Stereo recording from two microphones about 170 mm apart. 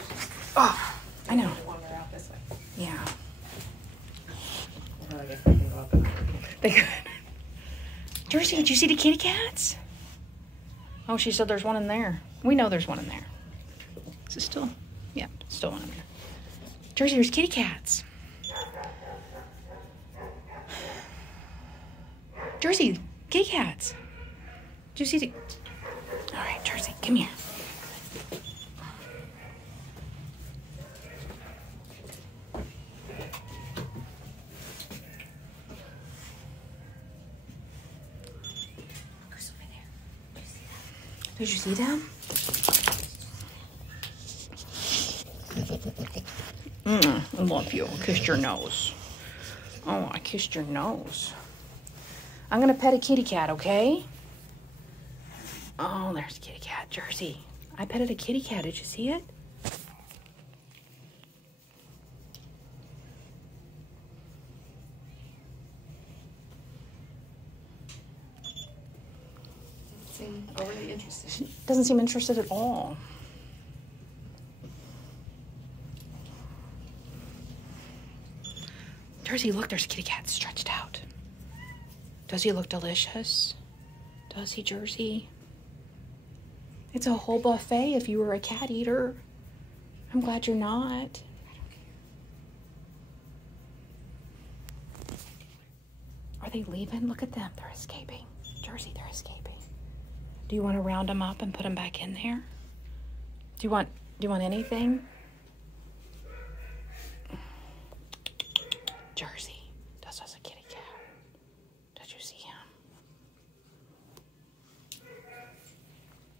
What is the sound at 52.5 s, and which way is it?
A woman's voice, 15° left (ahead or behind).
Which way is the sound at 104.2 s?
Centre (ahead or behind).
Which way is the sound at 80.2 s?
20° left (ahead or behind).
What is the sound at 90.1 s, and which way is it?
A woman's voice, 25° left (ahead or behind).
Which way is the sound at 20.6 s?
15° left (ahead or behind).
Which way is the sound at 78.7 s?
5° left (ahead or behind).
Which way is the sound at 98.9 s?
25° left (ahead or behind).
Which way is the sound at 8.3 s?
20° left (ahead or behind).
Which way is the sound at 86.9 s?
20° left (ahead or behind).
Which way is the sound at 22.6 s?
10° left (ahead or behind).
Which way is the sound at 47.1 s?
30° left (ahead or behind).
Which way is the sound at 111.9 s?
Centre (ahead or behind).